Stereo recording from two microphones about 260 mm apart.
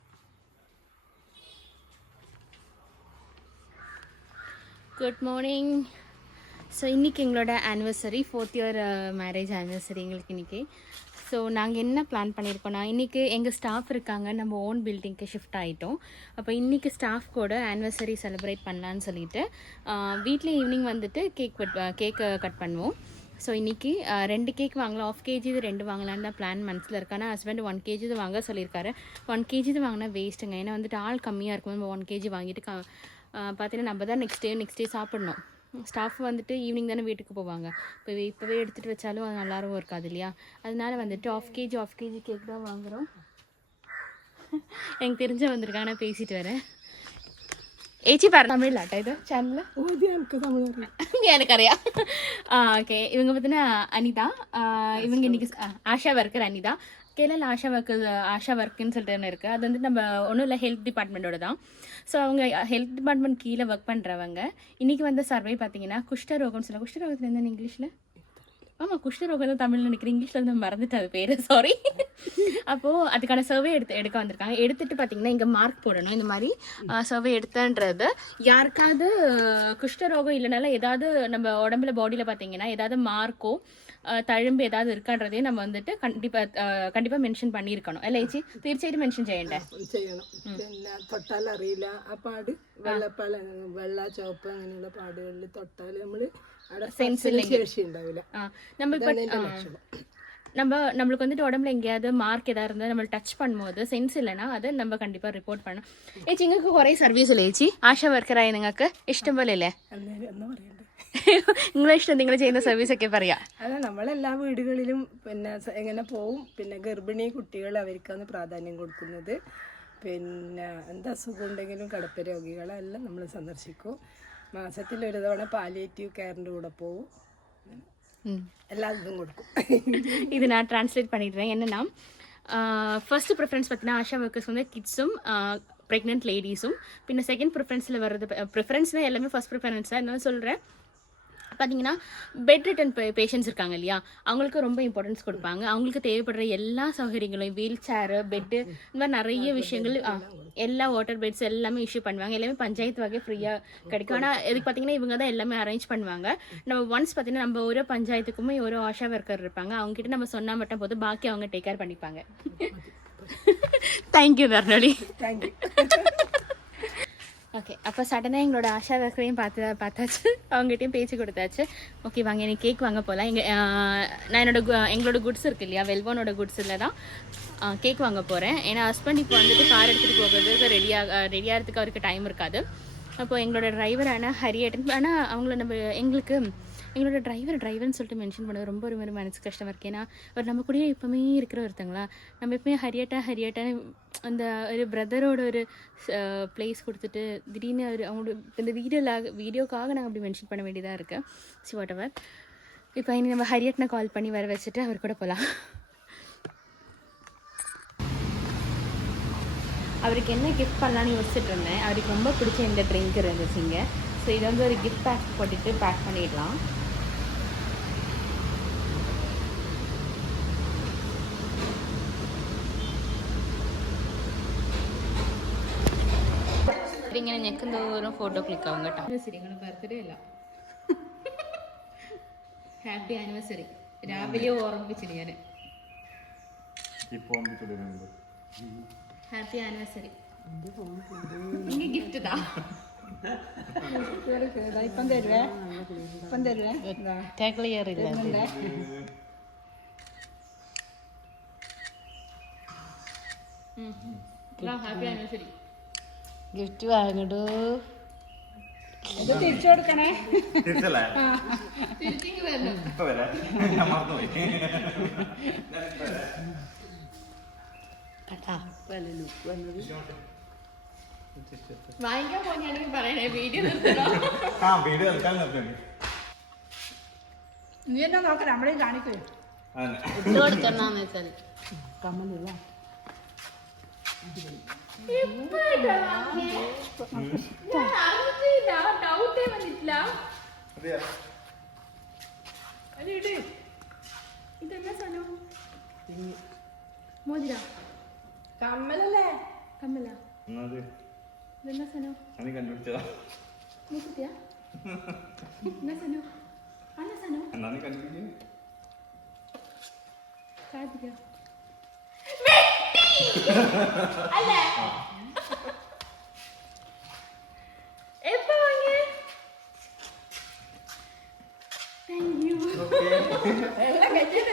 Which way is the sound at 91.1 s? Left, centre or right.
Centre.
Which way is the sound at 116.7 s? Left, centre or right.
Centre.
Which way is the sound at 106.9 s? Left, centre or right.
Left.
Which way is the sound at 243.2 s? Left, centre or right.
Right.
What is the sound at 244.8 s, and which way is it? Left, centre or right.
A woman's voice, left.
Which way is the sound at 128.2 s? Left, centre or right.
Centre.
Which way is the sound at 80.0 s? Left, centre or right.
Centre.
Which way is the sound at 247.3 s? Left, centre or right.
Centre.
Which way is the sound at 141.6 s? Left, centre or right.
Centre.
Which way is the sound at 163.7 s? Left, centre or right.
Left.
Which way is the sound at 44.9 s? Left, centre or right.
Centre.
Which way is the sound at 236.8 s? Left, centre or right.
Right.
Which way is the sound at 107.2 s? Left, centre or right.
Centre.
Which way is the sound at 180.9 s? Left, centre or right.
Centre.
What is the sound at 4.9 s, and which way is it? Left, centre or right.
Speech, centre.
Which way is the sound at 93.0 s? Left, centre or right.
Centre.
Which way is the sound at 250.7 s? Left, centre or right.
Centre.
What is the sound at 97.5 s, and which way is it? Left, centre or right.
Speech, centre.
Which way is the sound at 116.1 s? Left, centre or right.
Centre.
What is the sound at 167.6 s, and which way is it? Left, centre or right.
Speech, centre.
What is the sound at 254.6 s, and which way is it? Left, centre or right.
Speech, centre.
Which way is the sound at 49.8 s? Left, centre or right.
Right.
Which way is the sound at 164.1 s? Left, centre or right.
Centre.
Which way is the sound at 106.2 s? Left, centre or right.
Centre.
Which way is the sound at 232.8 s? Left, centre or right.
Centre.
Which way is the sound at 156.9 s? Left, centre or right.
Centre.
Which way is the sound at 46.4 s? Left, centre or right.
Centre.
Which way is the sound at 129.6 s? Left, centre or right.
Centre.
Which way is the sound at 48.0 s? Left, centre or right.
Centre.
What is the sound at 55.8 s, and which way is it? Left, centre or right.
A woman's voice, centre.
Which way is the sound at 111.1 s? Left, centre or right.
Centre.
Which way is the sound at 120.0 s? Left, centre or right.
Centre.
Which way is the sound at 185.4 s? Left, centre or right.
Centre.